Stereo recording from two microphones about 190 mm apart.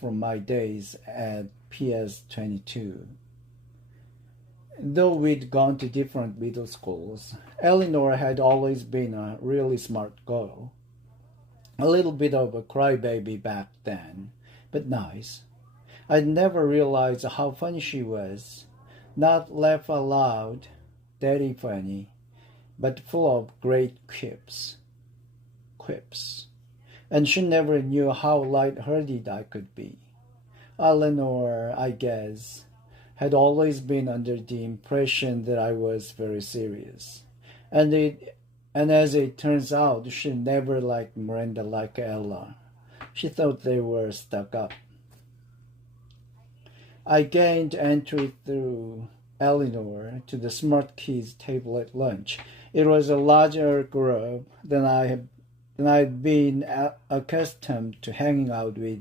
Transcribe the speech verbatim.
from my days at P S twenty-two. Though we'd gone to different middle schools, Eleanor had always been a really smart girl. A little bit of a crybaby back then, but nice. I'd never realized how funny she was. Not laugh aloud, daddy funny, but full of great quips. Quips. And she never knew how light-hearted I could be. Eleanor, I guess, had always been under the impression that I was very serious. And it, and as it turns out, she never liked Miranda like Ella. She thought they were stuck up. I gained entry through Eleanor to the Smart Kids table at lunch. It was a larger group than I had than I'd been accustomed to hanging out with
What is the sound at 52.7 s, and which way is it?
Speech, 35° right (ahead or behind).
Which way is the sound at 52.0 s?
50° right (ahead or behind).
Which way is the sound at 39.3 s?
35° right (ahead or behind).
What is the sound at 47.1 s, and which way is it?
Speech, 35° right (ahead or behind).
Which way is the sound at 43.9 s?
30° right (ahead or behind).